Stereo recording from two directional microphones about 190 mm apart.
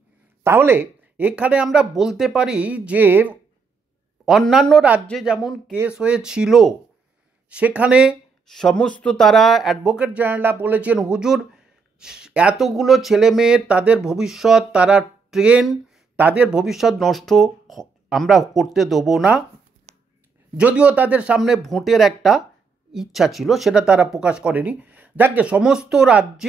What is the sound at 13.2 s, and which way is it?
Speech, 5° right (ahead or behind).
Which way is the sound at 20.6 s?
5° right (ahead or behind).